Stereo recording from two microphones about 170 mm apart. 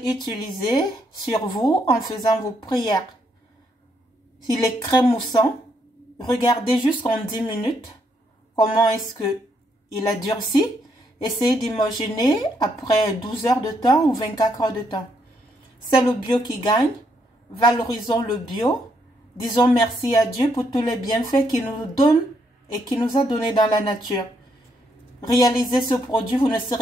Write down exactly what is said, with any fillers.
utiliser sur vous en faisant vos prières. S'il est crémoussant, regardez juste en dix minutes comment est-ce que il a durci. Essayez d'imaginer après douze heures de temps ou vingt-quatre heures de temps. C'est le bio qui gagne. Valorisons le bio. Disons merci à Dieu pour tous les bienfaits qu'il nous donne et qu'il nous a donnés dans la nature. Réalisez ce produit, vous ne serez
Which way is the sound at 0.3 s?
25° left (ahead or behind).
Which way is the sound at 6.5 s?
30° left (ahead or behind).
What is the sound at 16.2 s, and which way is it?
Speech, 25° left (ahead or behind).